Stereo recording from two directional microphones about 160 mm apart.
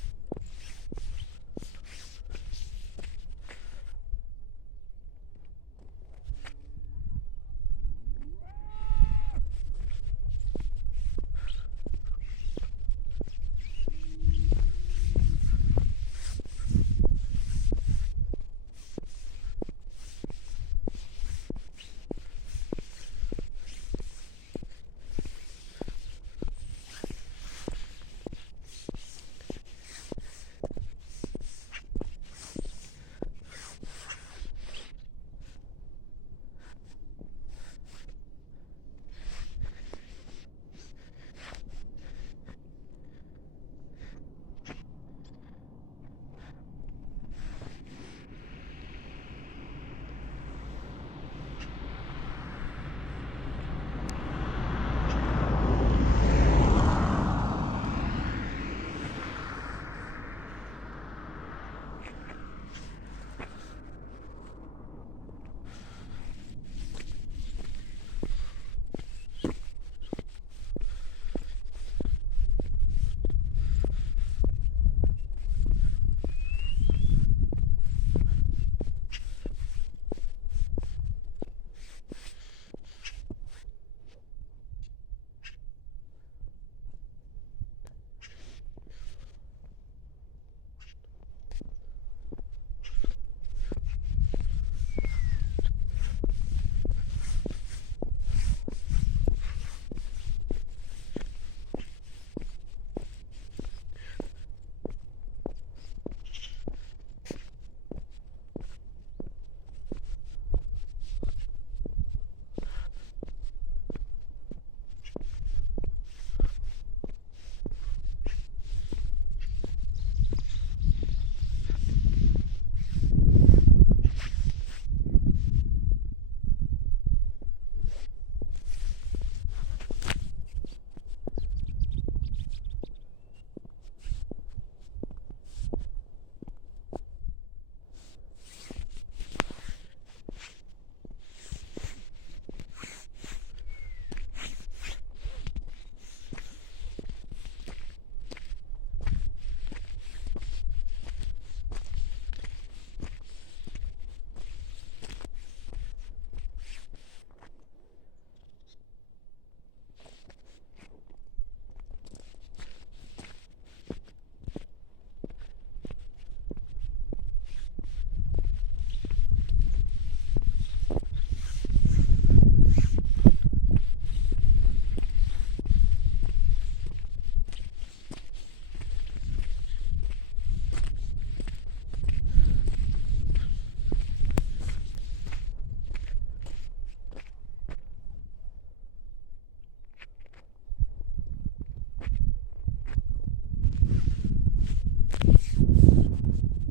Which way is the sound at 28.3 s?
15° left (ahead or behind).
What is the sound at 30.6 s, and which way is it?
Heart sounds, 20° left (ahead or behind).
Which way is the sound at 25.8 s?
5° left (ahead or behind).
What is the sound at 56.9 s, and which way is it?
Vehicle, 5° left (ahead or behind).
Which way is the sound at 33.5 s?
10° right (ahead or behind).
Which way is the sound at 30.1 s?
15° left (ahead or behind).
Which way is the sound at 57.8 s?
55° right (ahead or behind).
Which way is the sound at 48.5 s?
60° right (ahead or behind).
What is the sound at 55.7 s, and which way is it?
Vehicle, 55° left (ahead or behind).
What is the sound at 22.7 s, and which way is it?
Walk, 15° left (ahead or behind).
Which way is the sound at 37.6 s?
5° right (ahead or behind).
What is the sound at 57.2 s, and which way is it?
Vehicle, 20° right (ahead or behind).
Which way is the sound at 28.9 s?
10° left (ahead or behind).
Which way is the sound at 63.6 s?
90° left.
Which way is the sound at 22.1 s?
10° left (ahead or behind).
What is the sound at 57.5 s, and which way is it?
Vehicle, 30° right (ahead or behind).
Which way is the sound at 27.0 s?
5° left (ahead or behind).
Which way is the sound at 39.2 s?
10° right (ahead or behind).